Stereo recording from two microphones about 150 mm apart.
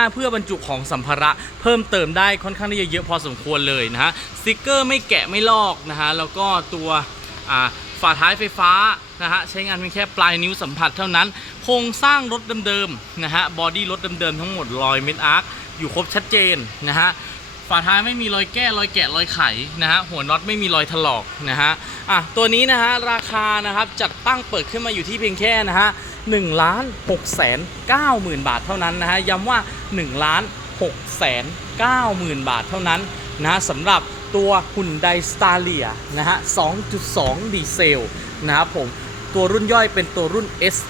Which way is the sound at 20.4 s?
5° left (ahead or behind).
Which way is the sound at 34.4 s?
15° right (ahead or behind).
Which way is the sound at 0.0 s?
Centre (ahead or behind).